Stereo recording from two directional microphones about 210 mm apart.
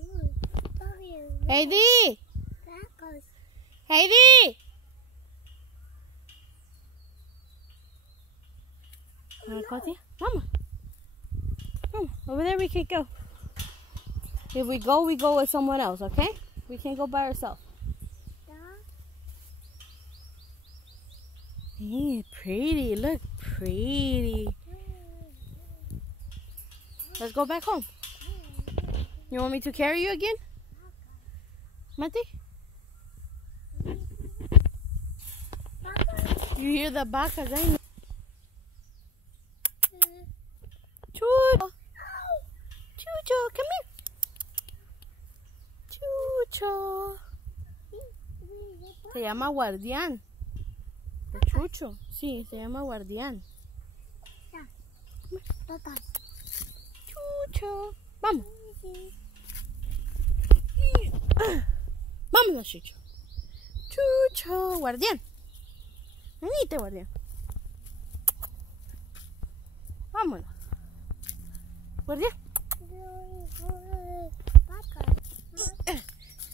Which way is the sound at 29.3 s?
5° left (ahead or behind).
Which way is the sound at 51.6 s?
15° right (ahead or behind).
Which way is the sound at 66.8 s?
10° right (ahead or behind).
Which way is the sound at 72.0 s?
10° right (ahead or behind).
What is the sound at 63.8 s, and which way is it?
Speech, centre (ahead or behind).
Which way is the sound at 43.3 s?
5° right (ahead or behind).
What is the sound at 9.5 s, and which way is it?
Speech, 15° right (ahead or behind).